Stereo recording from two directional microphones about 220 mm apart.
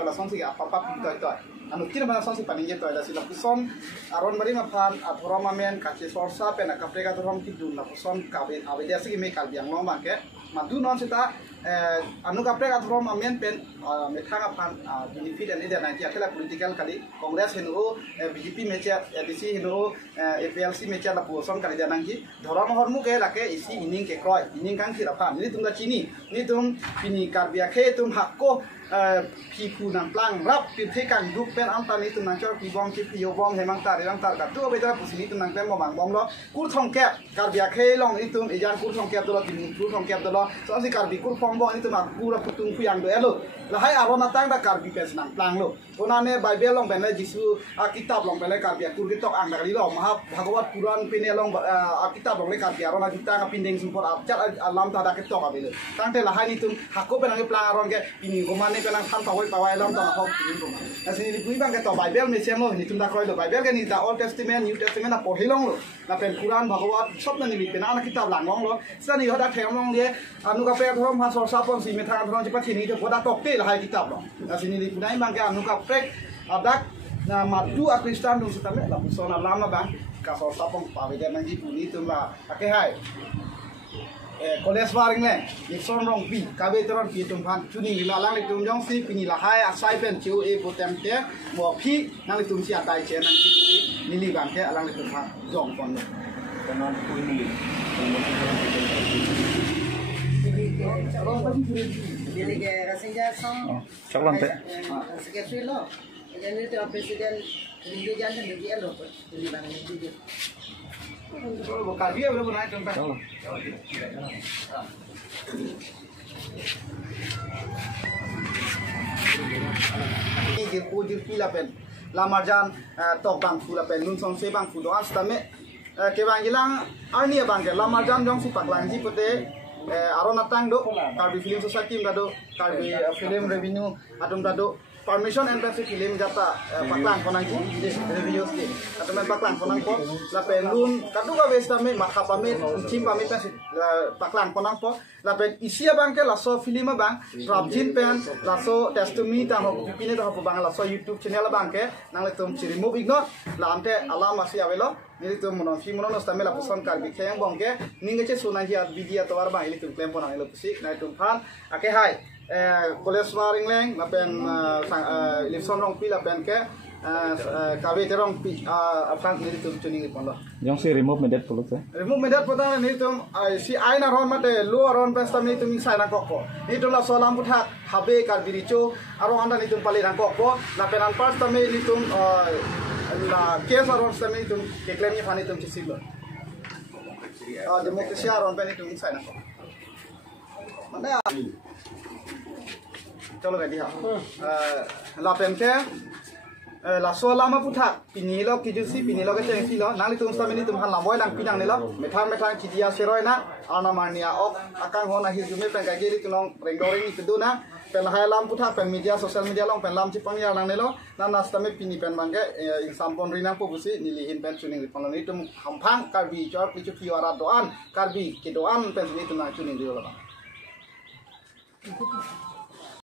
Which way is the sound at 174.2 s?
10° left (ahead or behind).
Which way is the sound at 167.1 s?
10° left (ahead or behind).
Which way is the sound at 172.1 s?
10° left (ahead or behind).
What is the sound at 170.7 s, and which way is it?
Speech, 30° right (ahead or behind).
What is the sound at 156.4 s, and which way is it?
Speech, 10° left (ahead or behind).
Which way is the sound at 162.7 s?
10° left (ahead or behind).